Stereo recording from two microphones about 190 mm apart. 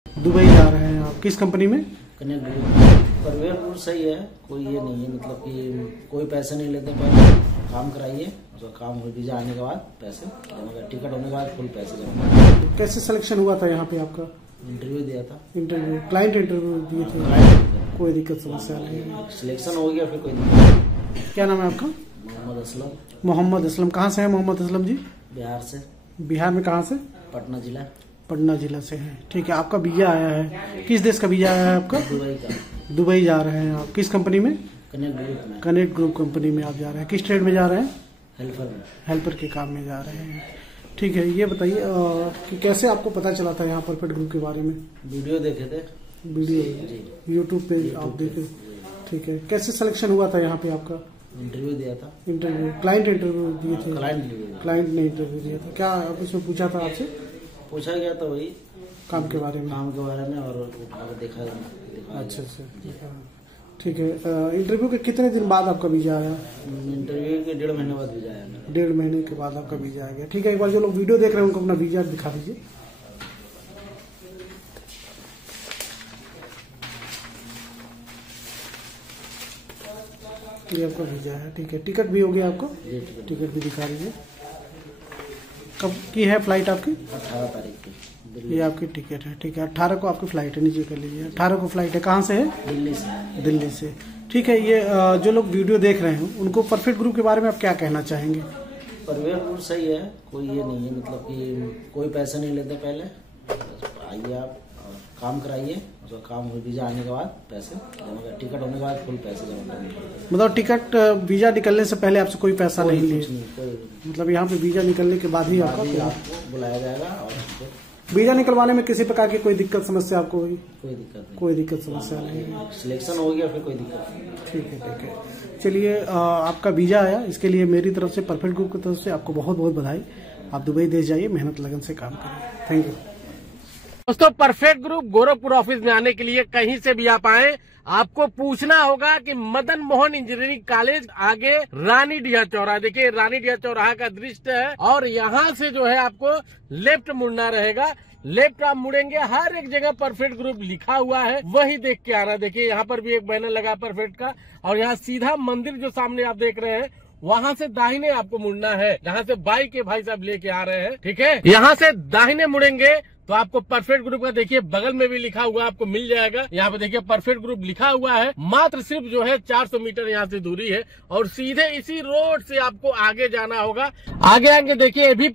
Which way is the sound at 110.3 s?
Centre (ahead or behind).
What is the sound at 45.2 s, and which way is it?
Speech, centre (ahead or behind).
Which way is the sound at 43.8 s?
25° right (ahead or behind).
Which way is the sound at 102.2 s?
Centre (ahead or behind).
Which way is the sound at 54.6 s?
20° right (ahead or behind).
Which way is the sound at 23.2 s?
Centre (ahead or behind).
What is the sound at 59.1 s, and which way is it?
A woman's voice, 20° right (ahead or behind).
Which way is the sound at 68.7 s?
20° right (ahead or behind).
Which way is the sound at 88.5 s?
Centre (ahead or behind).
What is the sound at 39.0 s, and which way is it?
A man's voice, 5° right (ahead or behind).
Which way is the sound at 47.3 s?
20° right (ahead or behind).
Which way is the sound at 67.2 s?
Centre (ahead or behind).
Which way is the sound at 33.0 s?
5° right (ahead or behind).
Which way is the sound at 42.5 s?
25° right (ahead or behind).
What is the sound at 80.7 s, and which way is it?
A man's voice, 15° right (ahead or behind).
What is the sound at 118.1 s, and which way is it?
Speech, 15° right (ahead or behind).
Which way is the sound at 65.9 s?
25° right (ahead or behind).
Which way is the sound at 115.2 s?
20° right (ahead or behind).